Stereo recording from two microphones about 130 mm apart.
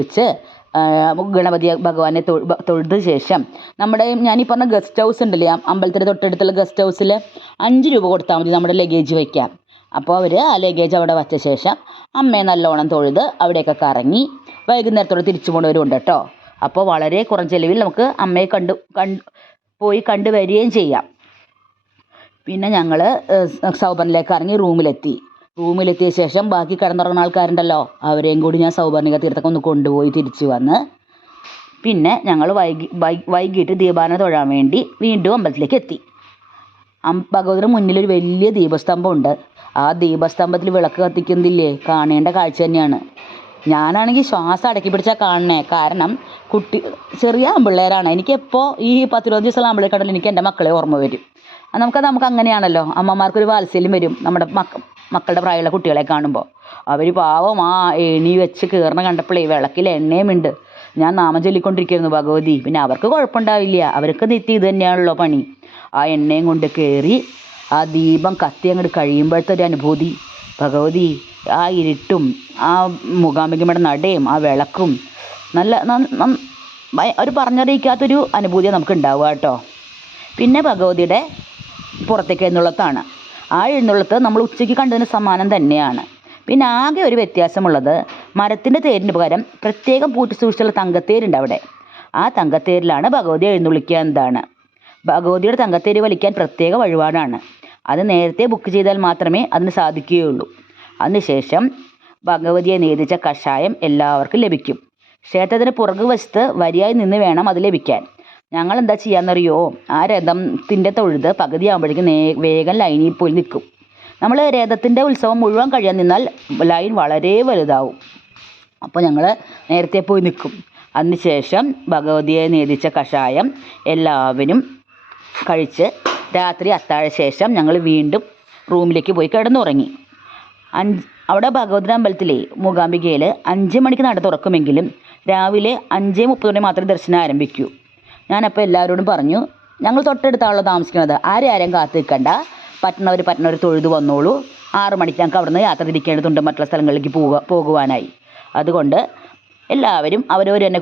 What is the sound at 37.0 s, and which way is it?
Speech, 20° left (ahead or behind).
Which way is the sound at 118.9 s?
20° left (ahead or behind).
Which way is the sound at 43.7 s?
25° left (ahead or behind).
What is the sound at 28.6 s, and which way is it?
Speech, 45° left (ahead or behind).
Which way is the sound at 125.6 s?
20° left (ahead or behind).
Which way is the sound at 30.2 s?
40° left (ahead or behind).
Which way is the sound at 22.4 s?
15° left (ahead or behind).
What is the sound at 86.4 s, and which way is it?
Speech, 20° left (ahead or behind).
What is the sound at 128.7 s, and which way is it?
Speech, 5° left (ahead or behind).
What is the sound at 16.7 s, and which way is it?
Speech, 5° left (ahead or behind).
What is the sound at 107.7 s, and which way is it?
Speech, 15° left (ahead or behind).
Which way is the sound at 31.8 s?
15° left (ahead or behind).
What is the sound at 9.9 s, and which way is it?
A woman's voice, 35° left (ahead or behind).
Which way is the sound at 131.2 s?
10° left (ahead or behind).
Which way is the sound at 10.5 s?
45° left (ahead or behind).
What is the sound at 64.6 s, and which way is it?
Speech, 15° left (ahead or behind).